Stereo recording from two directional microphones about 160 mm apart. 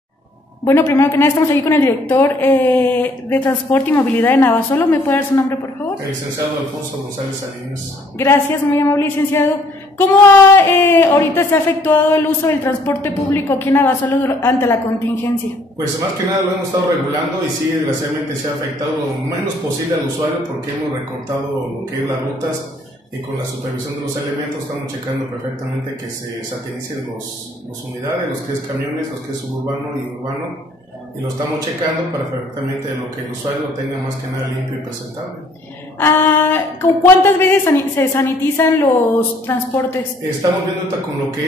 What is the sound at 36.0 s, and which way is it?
Speech, 15° left (ahead or behind).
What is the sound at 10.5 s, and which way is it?
A woman's voice, 15° left (ahead or behind).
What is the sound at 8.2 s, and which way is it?
A woman's voice, 15° left (ahead or behind).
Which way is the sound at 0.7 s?
15° left (ahead or behind).